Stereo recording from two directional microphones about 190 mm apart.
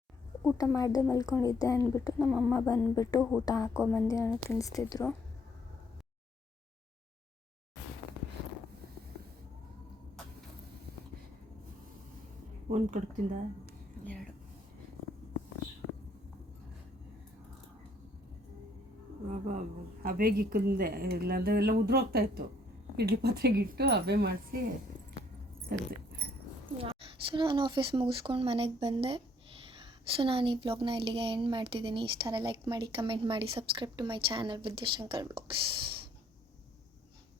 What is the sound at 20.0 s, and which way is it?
A woman's voice, 50° right (ahead or behind).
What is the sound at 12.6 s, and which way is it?
Speech, 40° right (ahead or behind).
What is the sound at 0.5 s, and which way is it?
Speech, 20° left (ahead or behind).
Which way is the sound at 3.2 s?
5° left (ahead or behind).